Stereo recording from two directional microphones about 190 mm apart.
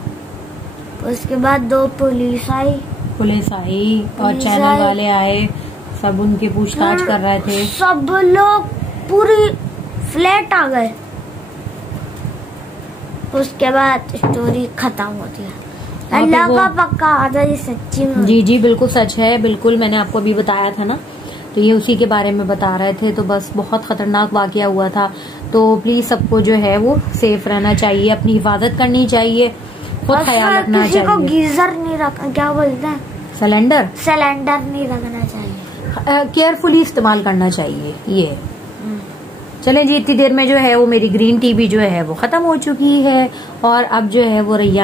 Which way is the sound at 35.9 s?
20° left (ahead or behind).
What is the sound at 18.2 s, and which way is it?
A woman's voice, 30° left (ahead or behind).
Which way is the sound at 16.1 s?
Centre (ahead or behind).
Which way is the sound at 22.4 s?
25° left (ahead or behind).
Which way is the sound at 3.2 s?
30° left (ahead or behind).